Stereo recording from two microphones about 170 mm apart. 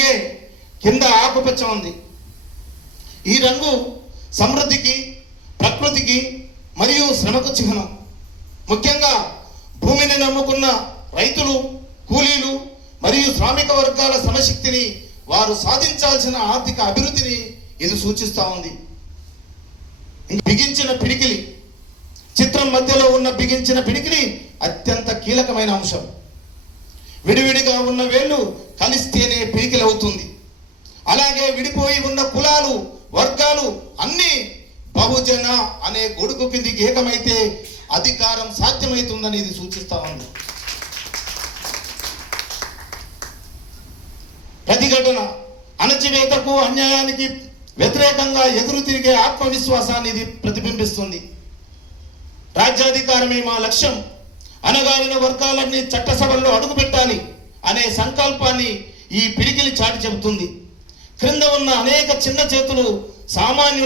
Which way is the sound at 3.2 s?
40° left (ahead or behind).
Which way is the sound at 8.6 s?
40° left (ahead or behind).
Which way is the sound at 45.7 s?
40° left (ahead or behind).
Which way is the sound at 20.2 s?
40° left (ahead or behind).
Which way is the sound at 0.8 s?
35° left (ahead or behind).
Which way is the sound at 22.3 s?
40° left (ahead or behind).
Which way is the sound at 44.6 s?
40° left (ahead or behind).